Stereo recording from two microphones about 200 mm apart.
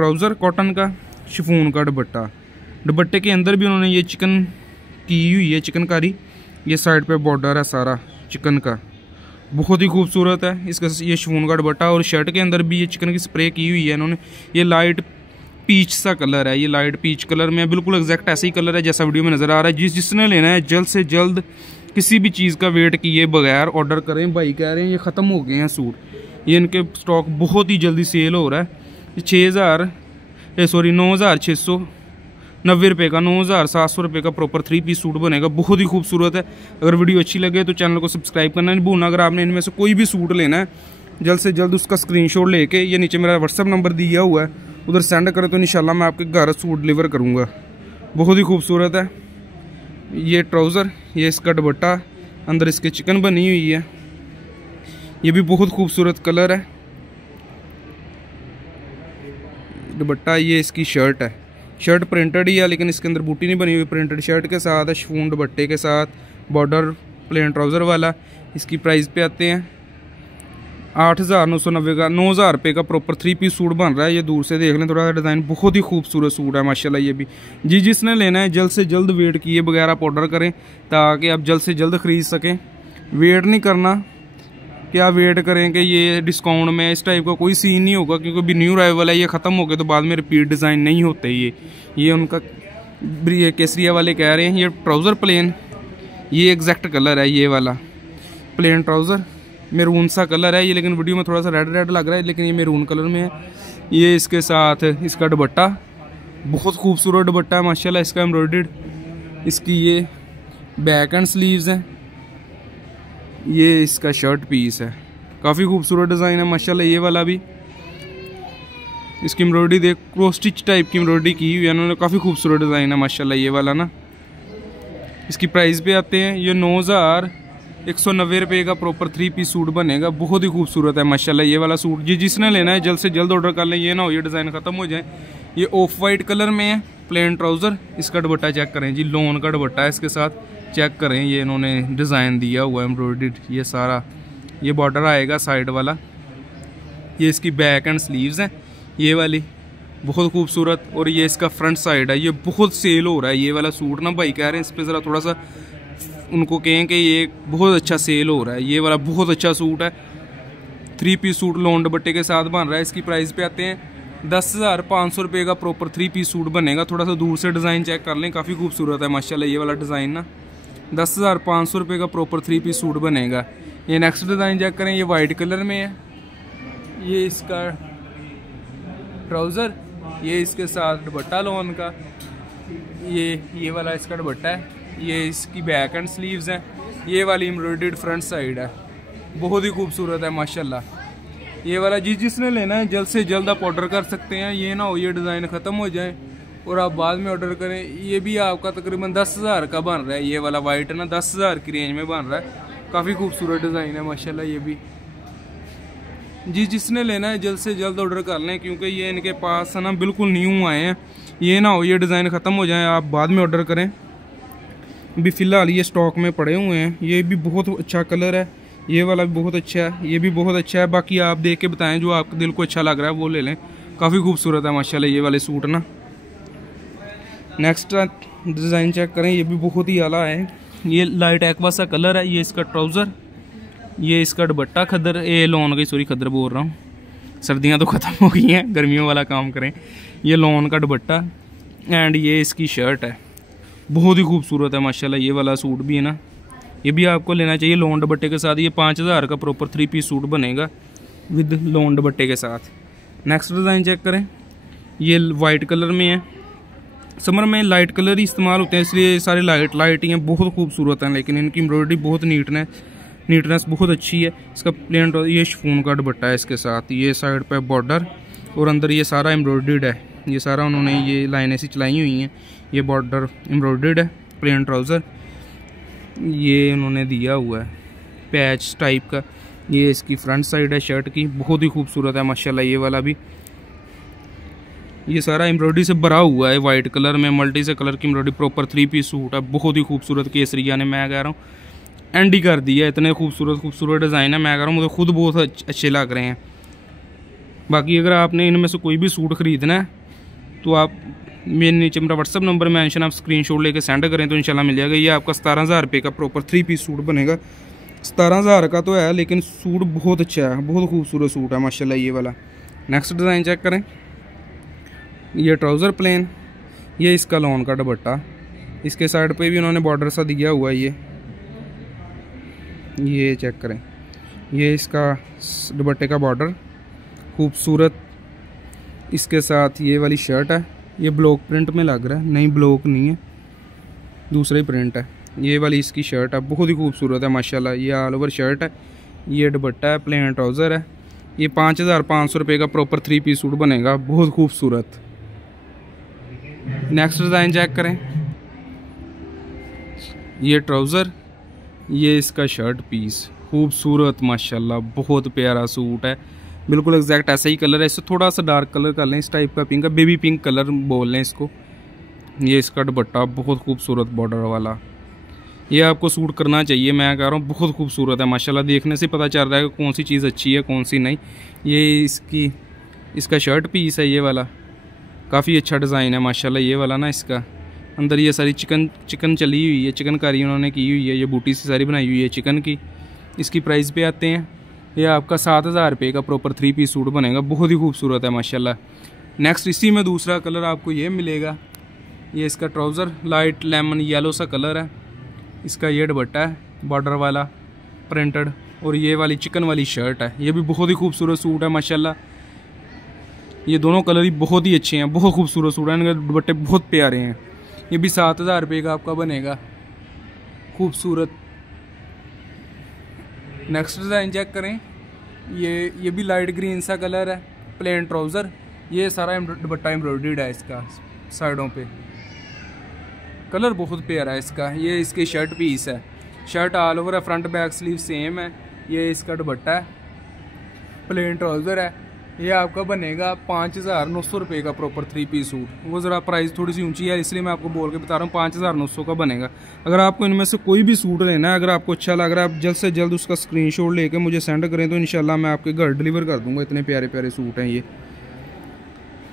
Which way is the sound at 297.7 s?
5° right (ahead or behind).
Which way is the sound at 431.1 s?
5° left (ahead or behind).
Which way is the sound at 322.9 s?
5° right (ahead or behind).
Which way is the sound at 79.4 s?
Centre (ahead or behind).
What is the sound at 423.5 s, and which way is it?
A man's voice, centre (ahead or behind).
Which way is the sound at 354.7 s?
5° right (ahead or behind).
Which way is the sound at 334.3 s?
30° right (ahead or behind).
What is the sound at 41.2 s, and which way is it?
Speech, 10° right (ahead or behind).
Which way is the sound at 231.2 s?
15° left (ahead or behind).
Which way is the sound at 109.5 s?
20° right (ahead or behind).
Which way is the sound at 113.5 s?
15° right (ahead or behind).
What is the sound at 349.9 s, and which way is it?
Speech, centre (ahead or behind).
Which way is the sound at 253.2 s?
15° right (ahead or behind).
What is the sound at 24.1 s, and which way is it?
A man's voice, 20° right (ahead or behind).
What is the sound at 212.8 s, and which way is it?
Speech, centre (ahead or behind).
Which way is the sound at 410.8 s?
Centre (ahead or behind).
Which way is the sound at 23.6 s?
10° right (ahead or behind).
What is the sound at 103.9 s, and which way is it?
Speech, centre (ahead or behind).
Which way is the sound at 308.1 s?
Centre (ahead or behind).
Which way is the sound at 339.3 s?
10° left (ahead or behind).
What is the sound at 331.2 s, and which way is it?
Speech, 25° right (ahead or behind).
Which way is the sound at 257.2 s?
10° right (ahead or behind).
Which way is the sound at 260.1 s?
10° right (ahead or behind).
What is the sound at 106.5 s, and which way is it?
A man's voice, 20° right (ahead or behind).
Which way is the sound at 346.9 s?
5° right (ahead or behind).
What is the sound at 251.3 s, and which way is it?
A man's voice, 30° left (ahead or behind).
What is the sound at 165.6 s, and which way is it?
Speech, centre (ahead or behind).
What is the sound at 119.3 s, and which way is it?
A man's voice, 5° left (ahead or behind).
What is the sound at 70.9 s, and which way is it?
A man's voice, 5° right (ahead or behind).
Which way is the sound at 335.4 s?
5° right (ahead or behind).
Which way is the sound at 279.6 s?
15° right (ahead or behind).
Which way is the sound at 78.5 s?
10° left (ahead or behind).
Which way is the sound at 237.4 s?
Centre (ahead or behind).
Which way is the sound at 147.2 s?
5° right (ahead or behind).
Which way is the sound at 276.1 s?
10° right (ahead or behind).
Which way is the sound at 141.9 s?
5° right (ahead or behind).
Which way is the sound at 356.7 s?
15° right (ahead or behind).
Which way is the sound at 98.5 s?
10° right (ahead or behind).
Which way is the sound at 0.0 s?
5° right (ahead or behind).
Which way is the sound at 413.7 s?
Centre (ahead or behind).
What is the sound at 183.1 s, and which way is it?
A man's voice, 5° left (ahead or behind).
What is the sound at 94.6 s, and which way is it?
Speech, 5° right (ahead or behind).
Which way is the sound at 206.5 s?
Centre (ahead or behind).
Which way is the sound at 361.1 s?
15° right (ahead or behind).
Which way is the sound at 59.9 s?
Centre (ahead or behind).